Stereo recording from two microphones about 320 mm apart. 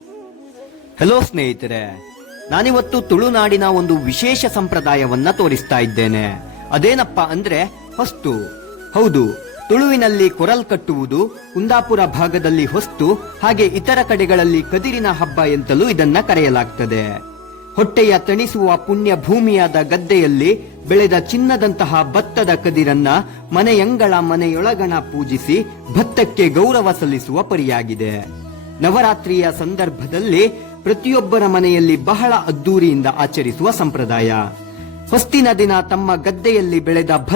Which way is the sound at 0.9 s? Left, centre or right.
Left.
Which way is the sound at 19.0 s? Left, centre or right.
Left.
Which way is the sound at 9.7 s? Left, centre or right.
Left.